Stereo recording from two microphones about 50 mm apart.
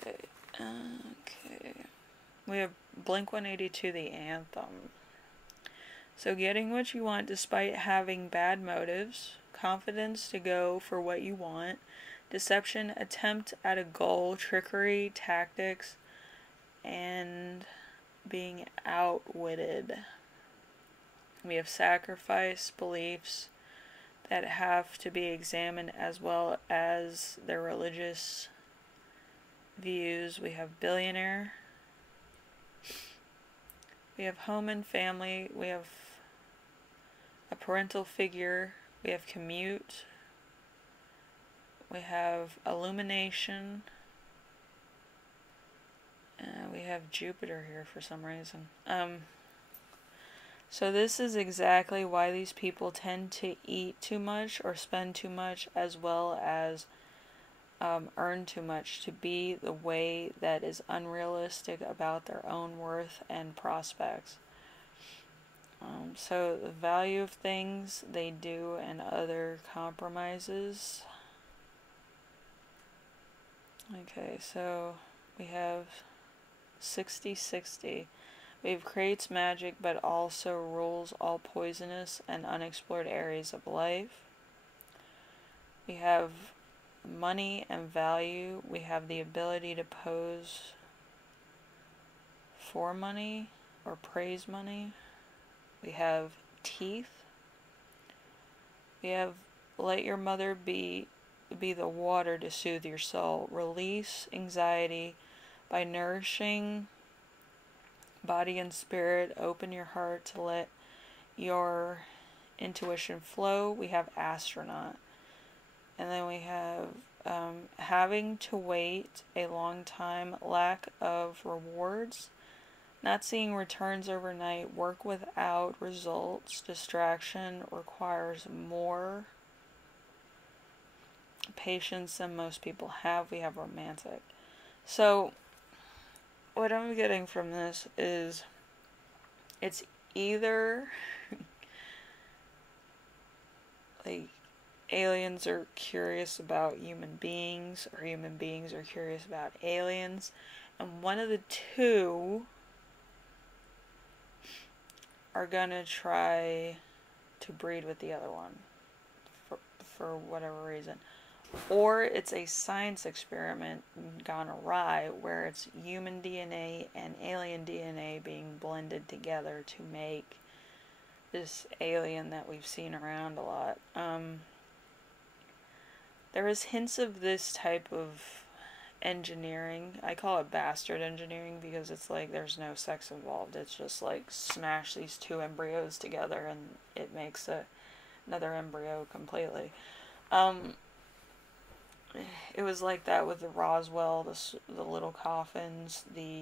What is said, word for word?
Okay. Okay. We have Blink one eighty-two, the anthem. So getting what you want despite having bad motives, confidence to go for what you want, deception, attempt at a goal, trickery, tactics, and being outwitted. We have sacrifice, beliefs that have to be examined as well as their religious views. We have billionaire. We have home and family. We have a parental figure. We have commute. We have illumination. Uh, we have Jupiter here for some reason. Um, so this is exactly why these people tend to eat too much or spend too much, as well as um, earn too much, to be the way that is unrealistic about their own worth and prospects. Um, so the value of things they do and other compromises. Okay, so we have sixty sixty. We have creates magic but also rules all poisonous and unexplored areas of life. We have money and value. We have the ability to pose for money or praise money. We have teeth. We have let your mother be be the water to soothe your soul. Release anxiety by nourishing body and spirit. Open your heart to let your intuition flow. We have astronaut. And then we have um, having to wait a long time, lack of rewards, not seeing returns overnight, work without results, distraction, requires more patience than most people have. We have romantic. So what I'm getting from this is it's either like aliens are curious about human beings or human beings are curious about aliens, and one of the two are gonna try to breed with the other one for, for whatever reason. Or it's a science experiment gone awry where it's human D N A and alien D N A being blended together to make this alien that we've seen around a lot. Um, there is hints of this type of engineering. I call it bastard engineering because it's like there's no sex involved. It's just like smash these two embryos together and it makes a, another embryo completely. Um... It was like that with the Roswell, the, the little coffins, the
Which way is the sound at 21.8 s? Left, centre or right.
Centre.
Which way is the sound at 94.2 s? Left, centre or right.
Centre.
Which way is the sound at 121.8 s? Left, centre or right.
Centre.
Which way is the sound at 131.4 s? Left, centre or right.
Centre.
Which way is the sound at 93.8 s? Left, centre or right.
Centre.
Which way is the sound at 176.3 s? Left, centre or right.
Centre.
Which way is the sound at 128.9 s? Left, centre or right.
Centre.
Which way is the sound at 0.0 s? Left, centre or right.
Centre.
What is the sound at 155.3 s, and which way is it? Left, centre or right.
Speech, centre.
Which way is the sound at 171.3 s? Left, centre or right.
Centre.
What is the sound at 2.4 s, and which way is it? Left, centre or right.
Speech, centre.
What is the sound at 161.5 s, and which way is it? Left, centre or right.
Speech, centre.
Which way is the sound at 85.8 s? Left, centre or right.
Centre.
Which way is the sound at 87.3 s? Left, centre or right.
Centre.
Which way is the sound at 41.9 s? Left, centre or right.
Centre.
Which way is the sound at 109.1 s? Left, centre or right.
Centre.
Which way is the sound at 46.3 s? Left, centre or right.
Centre.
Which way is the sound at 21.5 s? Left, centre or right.
Centre.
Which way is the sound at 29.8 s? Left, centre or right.
Centre.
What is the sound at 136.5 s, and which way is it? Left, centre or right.
Speech, centre.